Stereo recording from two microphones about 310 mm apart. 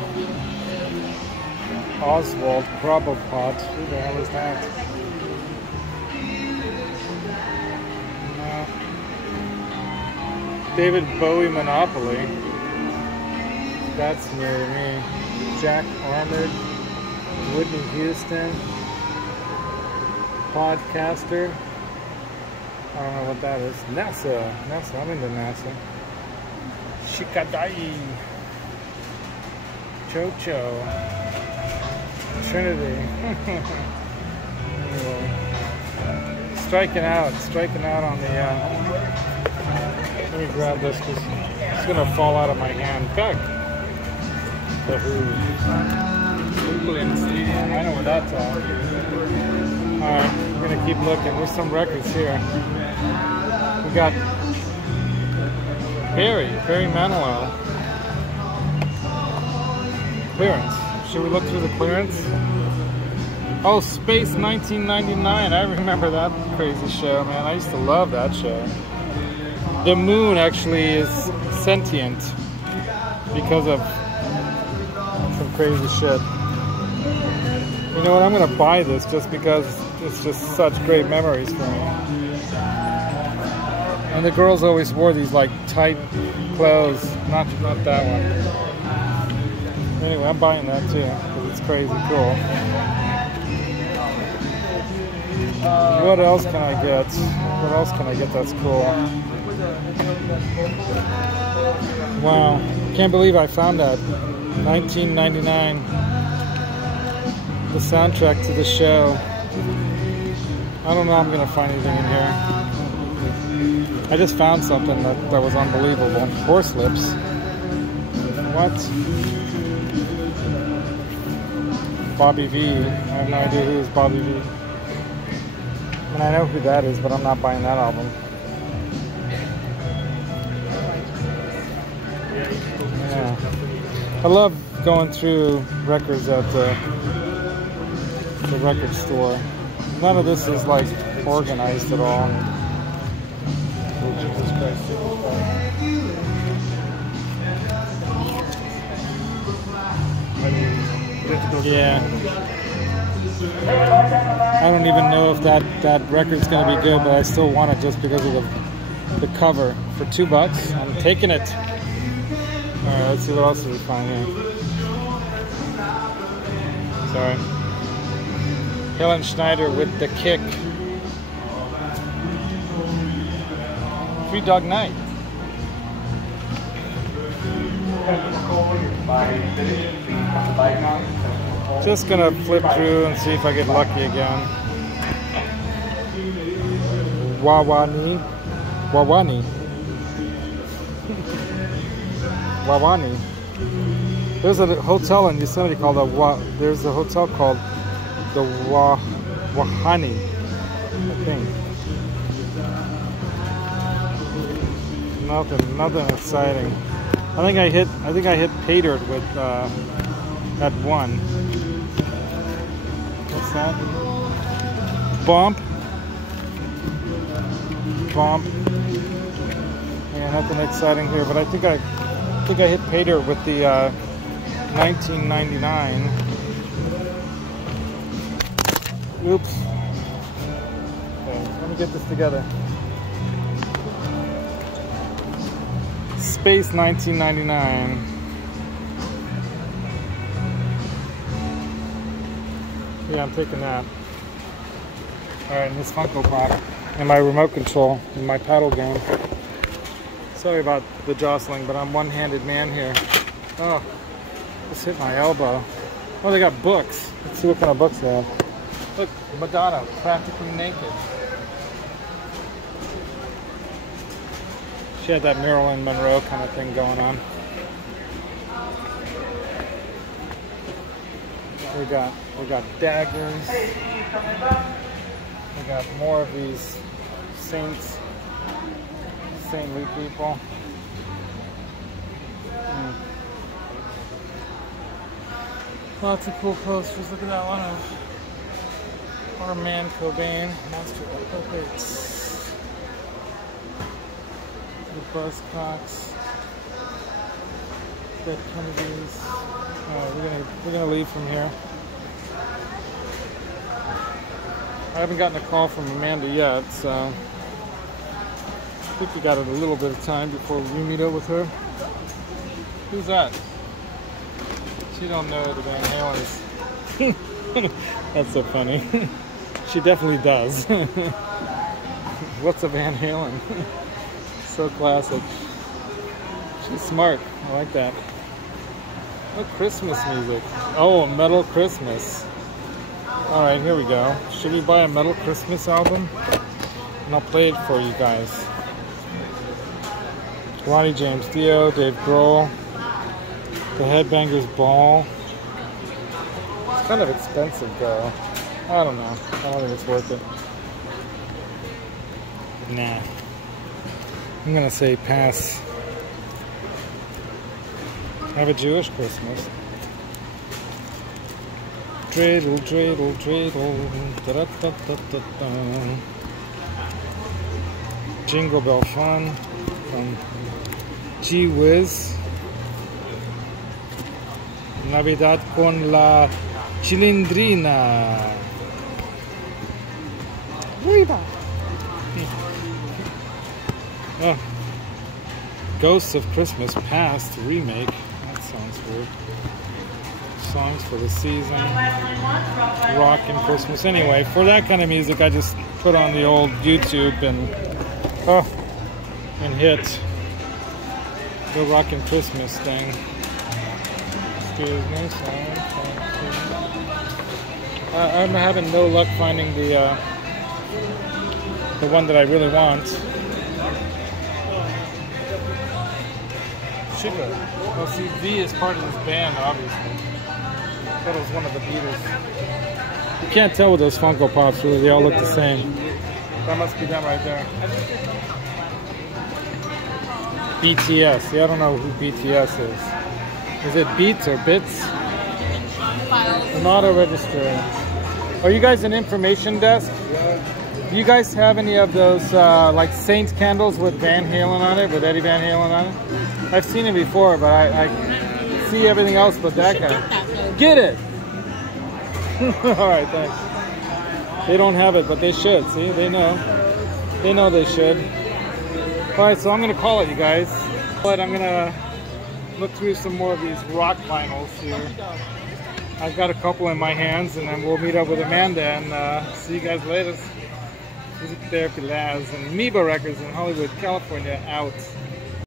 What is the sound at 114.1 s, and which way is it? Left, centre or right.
Speech, centre.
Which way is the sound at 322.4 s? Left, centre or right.
Centre.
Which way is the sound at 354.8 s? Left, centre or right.
Right.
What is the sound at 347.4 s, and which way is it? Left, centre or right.
Speech, centre.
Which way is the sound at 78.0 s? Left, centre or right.
Centre.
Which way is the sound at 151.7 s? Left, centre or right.
Centre.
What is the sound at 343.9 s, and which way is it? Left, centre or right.
Speech, right.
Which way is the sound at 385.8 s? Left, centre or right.
Right.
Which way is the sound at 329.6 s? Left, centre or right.
Centre.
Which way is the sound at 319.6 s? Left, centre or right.
Centre.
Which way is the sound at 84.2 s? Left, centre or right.
Centre.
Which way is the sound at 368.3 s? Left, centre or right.
Right.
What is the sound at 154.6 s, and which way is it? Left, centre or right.
Speech, centre.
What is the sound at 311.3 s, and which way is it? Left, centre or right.
Speech, centre.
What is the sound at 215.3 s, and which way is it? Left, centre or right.
Speech, centre.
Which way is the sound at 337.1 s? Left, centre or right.
Centre.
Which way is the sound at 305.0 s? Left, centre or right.
Centre.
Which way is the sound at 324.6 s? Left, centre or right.
Centre.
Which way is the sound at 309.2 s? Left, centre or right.
Centre.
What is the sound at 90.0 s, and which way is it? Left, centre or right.
Speech, centre.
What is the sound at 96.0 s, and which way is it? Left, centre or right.
Speech, centre.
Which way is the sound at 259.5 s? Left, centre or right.
Centre.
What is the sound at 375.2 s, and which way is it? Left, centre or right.
Speech, right.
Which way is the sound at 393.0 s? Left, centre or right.
Right.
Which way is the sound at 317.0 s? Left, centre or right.
Centre.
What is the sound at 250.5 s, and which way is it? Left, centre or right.
Speech, centre.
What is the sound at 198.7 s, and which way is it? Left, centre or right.
Speech, centre.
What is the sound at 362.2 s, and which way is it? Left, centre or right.
Speech, right.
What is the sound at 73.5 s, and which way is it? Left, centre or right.
Speech, centre.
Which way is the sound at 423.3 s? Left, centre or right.
Centre.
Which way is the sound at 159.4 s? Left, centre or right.
Centre.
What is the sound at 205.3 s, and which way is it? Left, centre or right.
Speech, centre.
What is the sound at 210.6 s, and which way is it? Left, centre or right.
Speech, centre.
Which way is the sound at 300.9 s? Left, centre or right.
Centre.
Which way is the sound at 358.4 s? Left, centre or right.
Right.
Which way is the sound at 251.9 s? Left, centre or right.
Centre.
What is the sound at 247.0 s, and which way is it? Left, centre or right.
Speech, centre.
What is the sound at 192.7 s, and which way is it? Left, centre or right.
Speech, centre.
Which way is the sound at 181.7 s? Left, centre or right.
Centre.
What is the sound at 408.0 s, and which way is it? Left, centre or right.
Speech, centre.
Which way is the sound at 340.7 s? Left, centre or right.
Centre.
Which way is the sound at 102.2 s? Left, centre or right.
Centre.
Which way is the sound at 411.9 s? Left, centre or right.
Right.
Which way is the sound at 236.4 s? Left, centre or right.
Centre.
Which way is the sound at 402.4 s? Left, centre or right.
Right.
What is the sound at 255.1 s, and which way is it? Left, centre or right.
Speech, centre.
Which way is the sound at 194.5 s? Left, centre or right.
Centre.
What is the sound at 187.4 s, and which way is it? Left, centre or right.
Speech, centre.